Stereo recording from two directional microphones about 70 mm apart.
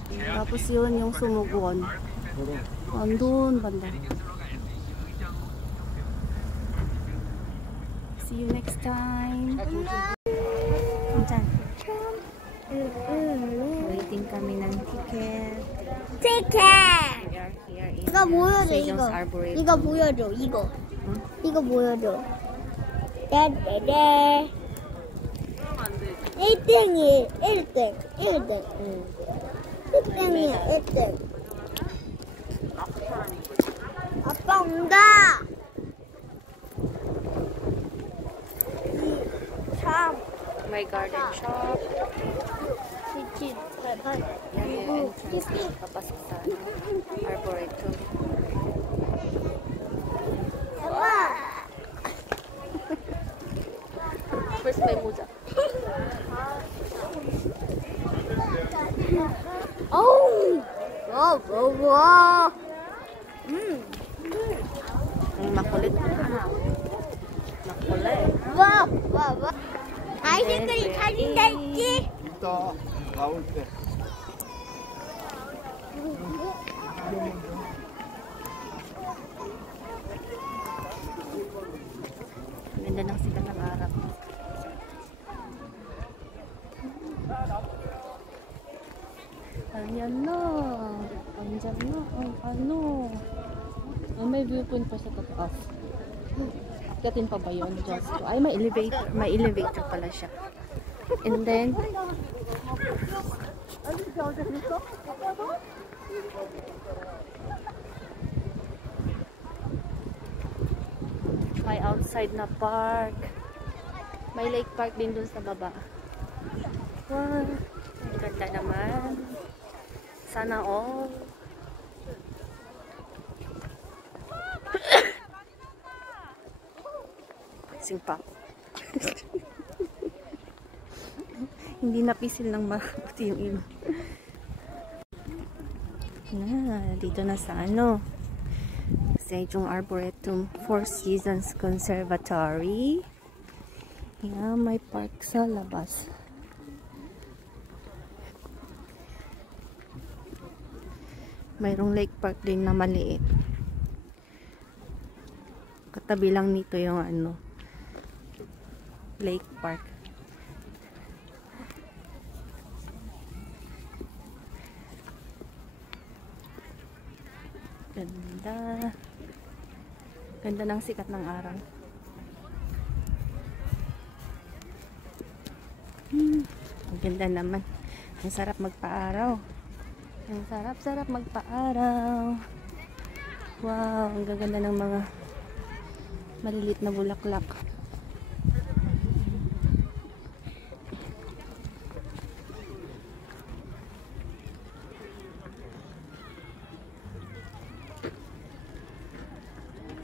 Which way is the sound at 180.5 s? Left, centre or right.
Centre.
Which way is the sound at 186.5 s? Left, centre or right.
Right.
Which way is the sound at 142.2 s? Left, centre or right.
Right.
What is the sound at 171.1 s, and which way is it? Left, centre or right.
Speech, centre.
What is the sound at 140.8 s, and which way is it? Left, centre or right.
Speech, right.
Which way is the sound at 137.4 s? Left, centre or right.
Right.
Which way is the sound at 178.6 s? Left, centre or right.
Right.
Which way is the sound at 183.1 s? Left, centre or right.
Centre.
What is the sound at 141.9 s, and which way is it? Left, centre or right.
Speech, right.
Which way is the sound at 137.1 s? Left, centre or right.
Right.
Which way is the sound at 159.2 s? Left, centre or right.
Right.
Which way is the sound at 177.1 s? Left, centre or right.
Centre.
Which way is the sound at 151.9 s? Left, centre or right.
Centre.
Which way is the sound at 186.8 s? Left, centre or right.
Right.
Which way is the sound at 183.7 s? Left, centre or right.
Right.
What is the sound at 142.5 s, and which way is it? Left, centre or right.
Speech, right.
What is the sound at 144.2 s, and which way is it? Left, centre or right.
Speech, right.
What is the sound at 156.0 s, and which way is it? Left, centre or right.
Speech, right.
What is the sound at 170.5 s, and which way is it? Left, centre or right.
Speech, right.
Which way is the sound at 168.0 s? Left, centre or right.
Centre.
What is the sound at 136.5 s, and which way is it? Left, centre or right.
A woman's voice, right.